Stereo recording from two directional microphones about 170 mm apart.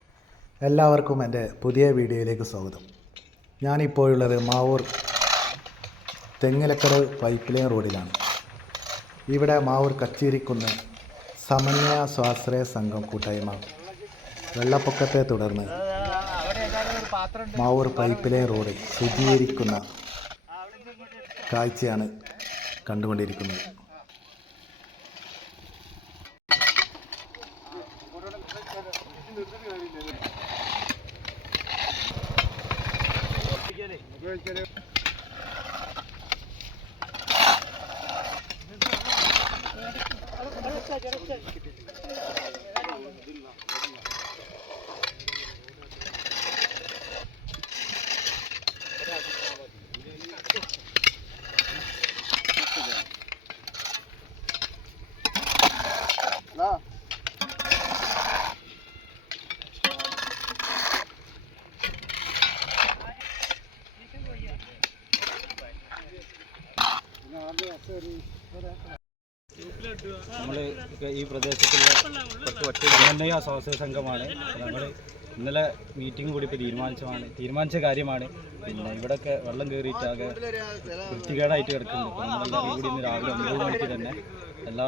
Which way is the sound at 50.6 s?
70° right (ahead or behind).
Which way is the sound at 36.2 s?
50° right (ahead or behind).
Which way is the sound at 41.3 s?
30° right (ahead or behind).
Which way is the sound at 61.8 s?
35° left (ahead or behind).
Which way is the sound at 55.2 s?
30° right (ahead or behind).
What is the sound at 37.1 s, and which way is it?
Coin, 40° right (ahead or behind).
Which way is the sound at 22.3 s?
60° right (ahead or behind).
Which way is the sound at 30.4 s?
70° right (ahead or behind).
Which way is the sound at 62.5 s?
35° left (ahead or behind).